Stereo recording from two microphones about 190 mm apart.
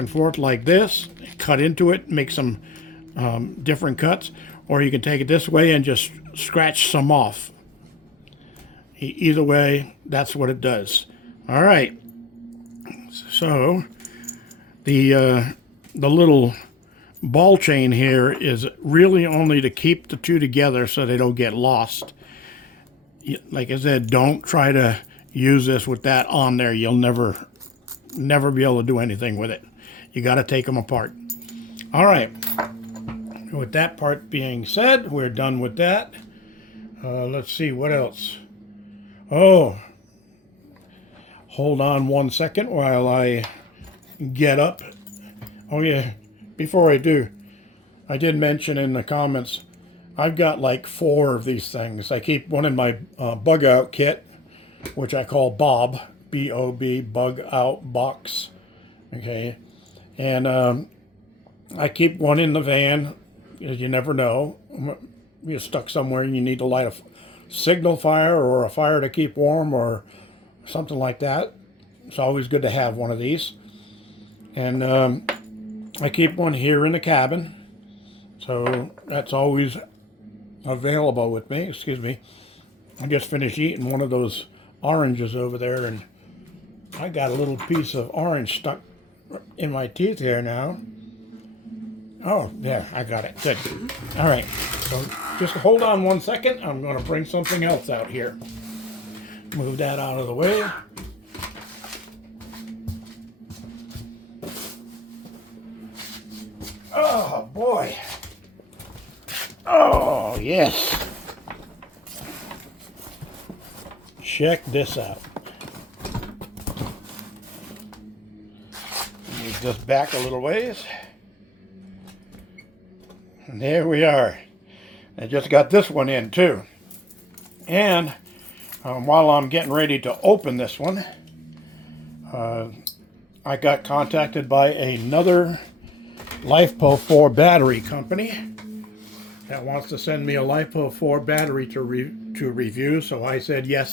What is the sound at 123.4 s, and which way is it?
Speech, centre (ahead or behind).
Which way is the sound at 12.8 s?
45° left (ahead or behind).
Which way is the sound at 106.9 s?
30° left (ahead or behind).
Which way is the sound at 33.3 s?
45° left (ahead or behind).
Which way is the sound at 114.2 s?
35° left (ahead or behind).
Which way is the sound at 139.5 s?
55° left (ahead or behind).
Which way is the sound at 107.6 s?
15° left (ahead or behind).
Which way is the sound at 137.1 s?
20° left (ahead or behind).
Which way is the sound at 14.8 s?
50° left (ahead or behind).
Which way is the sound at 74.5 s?
30° left (ahead or behind).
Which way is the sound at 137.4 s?
35° left (ahead or behind).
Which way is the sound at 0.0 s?
35° left (ahead or behind).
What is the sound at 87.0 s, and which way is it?
Speech, 40° left (ahead or behind).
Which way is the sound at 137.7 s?
50° left (ahead or behind).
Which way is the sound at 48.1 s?
30° left (ahead or behind).